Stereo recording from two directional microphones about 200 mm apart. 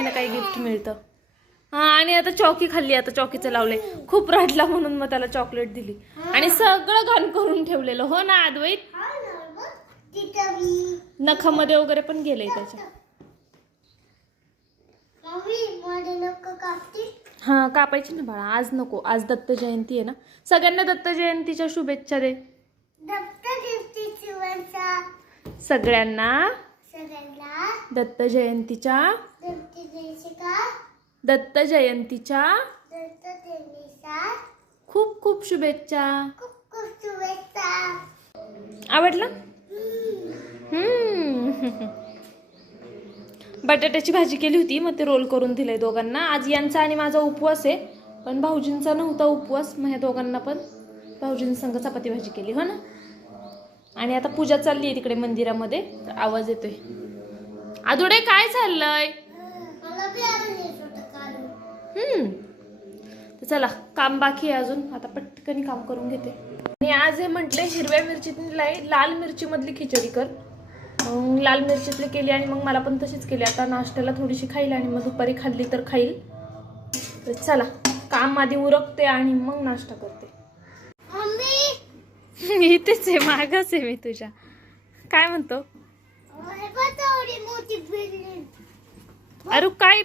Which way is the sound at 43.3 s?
Centre (ahead or behind).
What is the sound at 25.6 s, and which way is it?
A woman's voice, 10° right (ahead or behind).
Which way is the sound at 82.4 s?
5° left (ahead or behind).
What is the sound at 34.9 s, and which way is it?
A woman's voice, 45° right (ahead or behind).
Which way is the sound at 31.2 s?
45° right (ahead or behind).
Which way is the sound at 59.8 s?
25° left (ahead or behind).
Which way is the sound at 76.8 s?
10° right (ahead or behind).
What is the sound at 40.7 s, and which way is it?
A child's voice, 10° left (ahead or behind).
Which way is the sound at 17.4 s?
25° right (ahead or behind).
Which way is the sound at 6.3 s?
10° right (ahead or behind).